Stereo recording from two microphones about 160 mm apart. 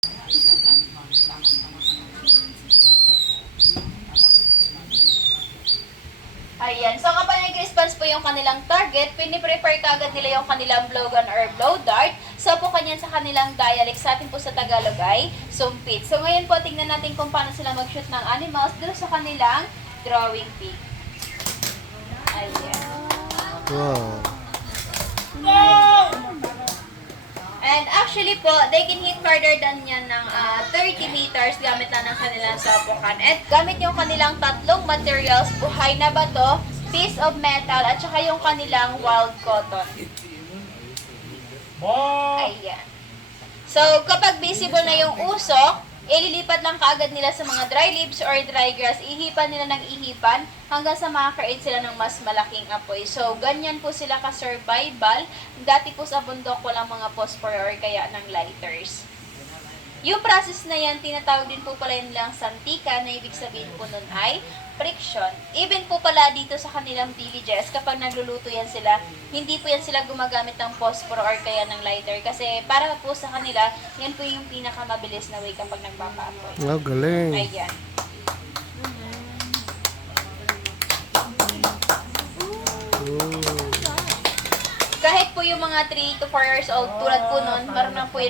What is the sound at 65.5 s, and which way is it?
A woman's voice, 10° right (ahead or behind).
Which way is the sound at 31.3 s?
90° left.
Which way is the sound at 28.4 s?
90° left.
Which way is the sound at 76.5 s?
Centre (ahead or behind).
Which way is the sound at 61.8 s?
10° right (ahead or behind).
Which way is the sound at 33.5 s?
15° right (ahead or behind).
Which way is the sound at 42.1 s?
5° right (ahead or behind).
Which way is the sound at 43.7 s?
5° right (ahead or behind).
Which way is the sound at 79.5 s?
35° left (ahead or behind).